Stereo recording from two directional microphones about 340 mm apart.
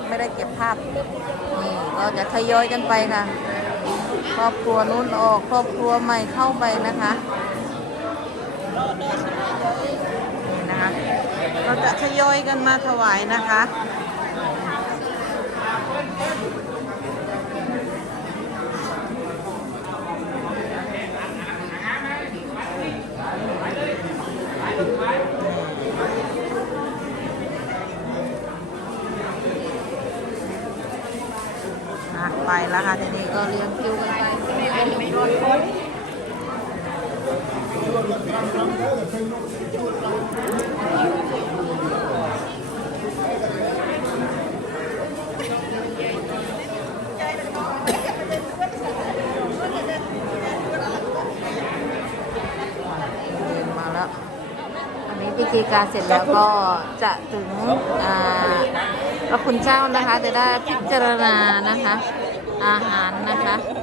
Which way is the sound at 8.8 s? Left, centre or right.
Centre.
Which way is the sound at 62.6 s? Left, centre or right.
Centre.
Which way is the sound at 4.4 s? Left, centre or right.
Centre.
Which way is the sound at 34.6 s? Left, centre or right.
Right.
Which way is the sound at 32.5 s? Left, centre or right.
Centre.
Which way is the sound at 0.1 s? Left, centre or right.
Centre.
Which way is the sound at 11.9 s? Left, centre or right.
Centre.